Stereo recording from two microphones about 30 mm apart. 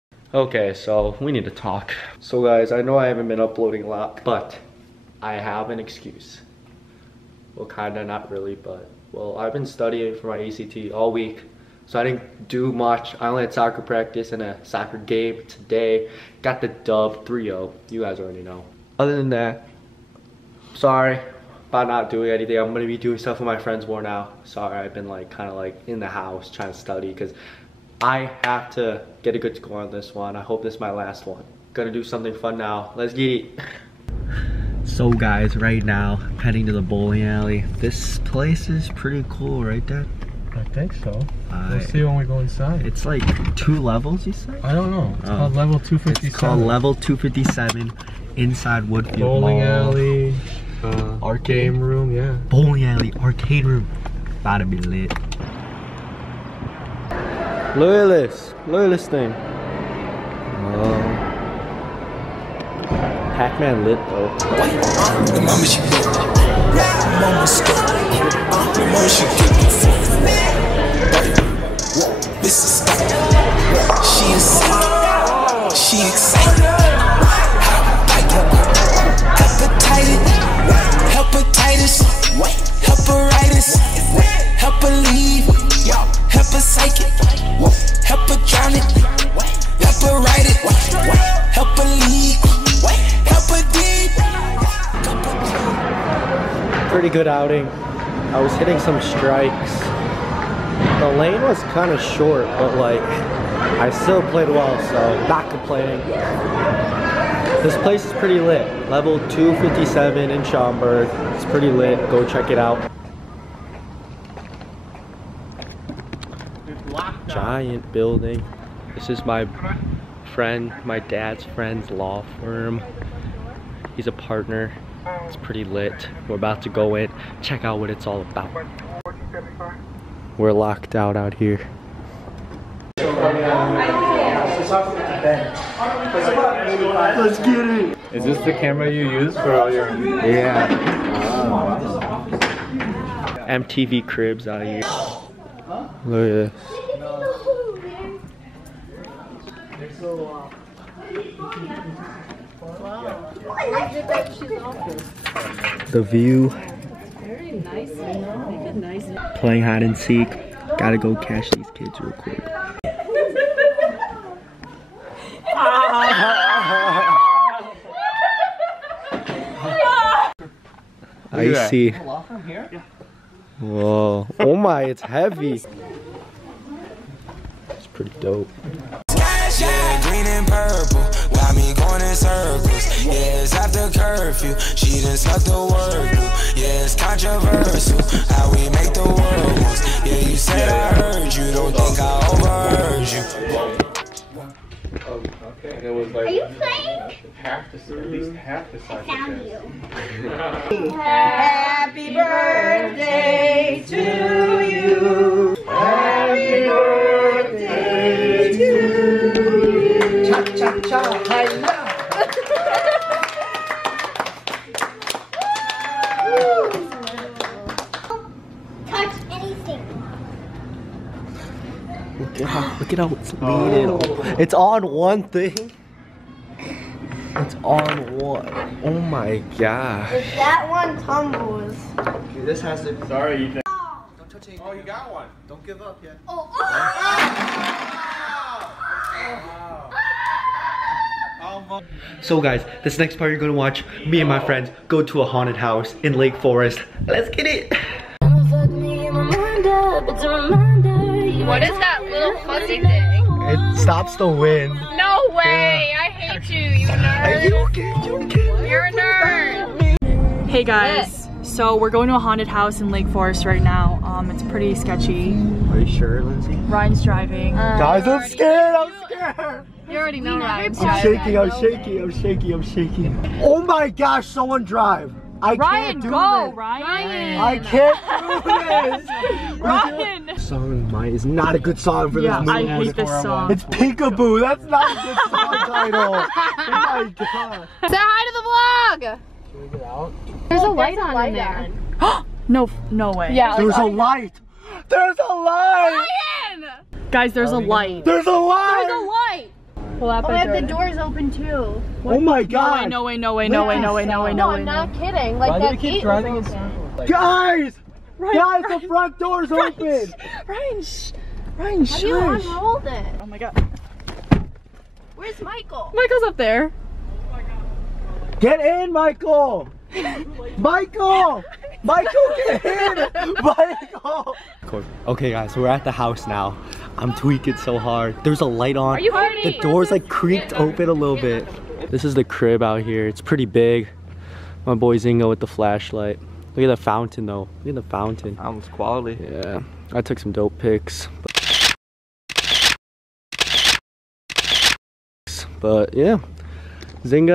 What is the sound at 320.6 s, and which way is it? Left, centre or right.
Speech, left.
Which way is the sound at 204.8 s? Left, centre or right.
Right.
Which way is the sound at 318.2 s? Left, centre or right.
Centre.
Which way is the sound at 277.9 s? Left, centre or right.
Right.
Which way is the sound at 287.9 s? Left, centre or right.
Centre.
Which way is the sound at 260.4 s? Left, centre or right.
Centre.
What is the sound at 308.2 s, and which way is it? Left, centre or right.
Speech, left.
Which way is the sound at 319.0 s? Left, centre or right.
Left.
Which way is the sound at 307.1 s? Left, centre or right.
Left.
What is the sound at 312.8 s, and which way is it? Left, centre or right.
Speech, centre.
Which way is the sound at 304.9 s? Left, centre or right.
Left.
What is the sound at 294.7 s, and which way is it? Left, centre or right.
Speech, right.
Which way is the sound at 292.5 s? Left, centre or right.
Centre.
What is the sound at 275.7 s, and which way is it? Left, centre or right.
Speech, right.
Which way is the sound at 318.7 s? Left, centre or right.
Left.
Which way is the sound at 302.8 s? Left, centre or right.
Centre.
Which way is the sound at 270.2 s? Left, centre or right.
Left.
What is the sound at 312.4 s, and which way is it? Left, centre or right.
Speech, centre.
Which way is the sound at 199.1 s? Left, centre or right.
Right.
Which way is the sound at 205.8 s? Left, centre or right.
Left.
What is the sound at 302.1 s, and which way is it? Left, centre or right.
Speech, left.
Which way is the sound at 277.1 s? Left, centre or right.
Centre.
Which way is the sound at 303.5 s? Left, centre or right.
Left.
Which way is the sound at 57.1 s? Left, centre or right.
Centre.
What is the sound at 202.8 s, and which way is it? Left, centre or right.
A capella, centre.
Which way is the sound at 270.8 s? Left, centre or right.
Centre.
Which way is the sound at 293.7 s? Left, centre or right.
Right.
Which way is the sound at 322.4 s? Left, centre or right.
Centre.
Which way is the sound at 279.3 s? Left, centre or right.
Right.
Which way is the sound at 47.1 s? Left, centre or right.
Centre.